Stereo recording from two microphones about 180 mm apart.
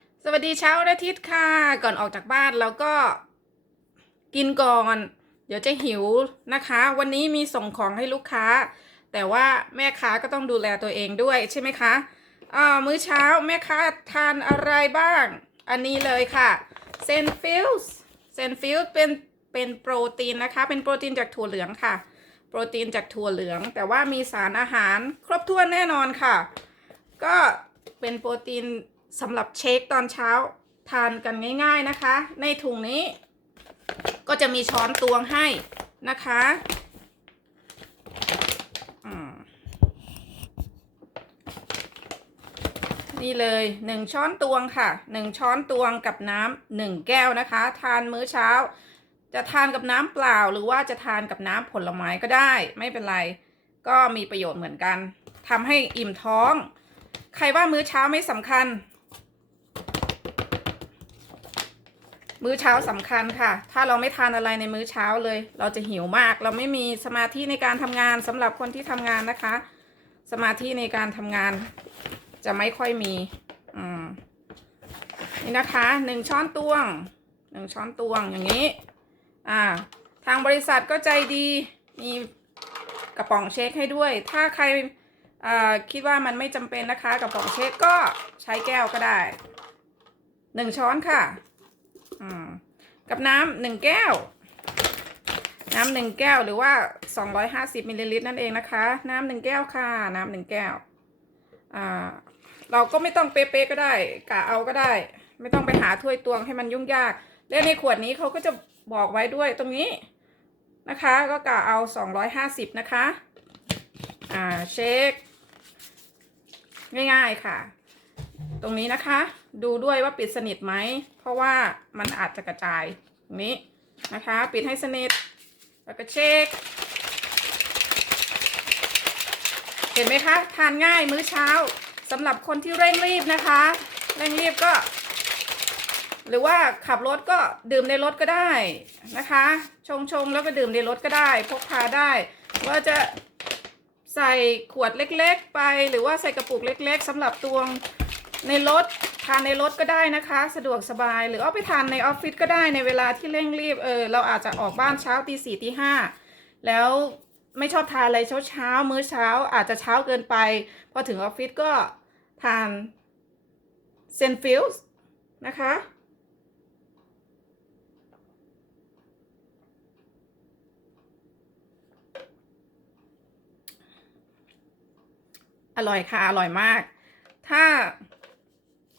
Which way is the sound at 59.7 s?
30° left (ahead or behind).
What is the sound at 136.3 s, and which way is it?
A woman's voice, 10° right (ahead or behind).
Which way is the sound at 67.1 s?
10° right (ahead or behind).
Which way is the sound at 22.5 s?
5° right (ahead or behind).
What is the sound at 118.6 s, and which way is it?
A woman's voice, 10° right (ahead or behind).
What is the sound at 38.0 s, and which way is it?
Typewriter, 30° left (ahead or behind).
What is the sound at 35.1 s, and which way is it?
A woman's voice, 5° right (ahead or behind).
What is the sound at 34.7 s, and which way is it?
Speech, 15° left (ahead or behind).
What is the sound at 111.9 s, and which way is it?
A woman's voice, 5° right (ahead or behind).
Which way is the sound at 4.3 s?
5° right (ahead or behind).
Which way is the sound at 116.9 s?
10° right (ahead or behind).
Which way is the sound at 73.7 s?
10° right (ahead or behind).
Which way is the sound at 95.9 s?
10° right (ahead or behind).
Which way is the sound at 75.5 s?
10° right (ahead or behind).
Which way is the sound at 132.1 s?
10° right (ahead or behind).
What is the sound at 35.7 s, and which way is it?
Chopping, 10° left (ahead or behind).